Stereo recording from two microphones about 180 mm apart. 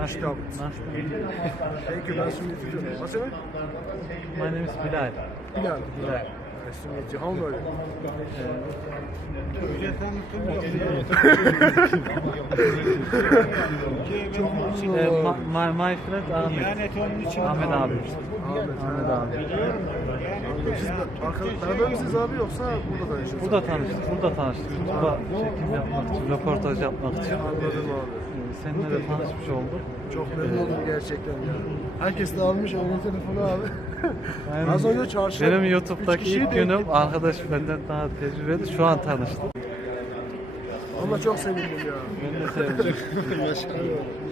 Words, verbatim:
Nice to meet you. Thank you, nice to meet you. What's your name? My name is Bilal. Bilal. Bilal. Nice to meet you. How old are you? uh, my, my friend Ahmet. Ahmet abi. Ahmet abi. Siz beraber misiniz abi yoksa burada tanıştınız? Burada tanıştık. Burada tanıştık. Burada çekim yapmak için, röportaj yapmak için. Anladım abi. Seninle de tanışmış olduk. Çok memnun oldum gerçekten ya. Herkes de almış onun telefonu abi. Az önce çarşıda benim YouTube'daki ilk günüm, arkadaş benden daha tecrübeli. Şu an tanıştık. Ama çok sevindim ya. Ben de sevindim.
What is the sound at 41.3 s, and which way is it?
Speech, 15° left (ahead or behind).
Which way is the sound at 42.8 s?
90° left.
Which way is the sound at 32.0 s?
40° left (ahead or behind).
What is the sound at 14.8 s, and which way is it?
Speech, centre (ahead or behind).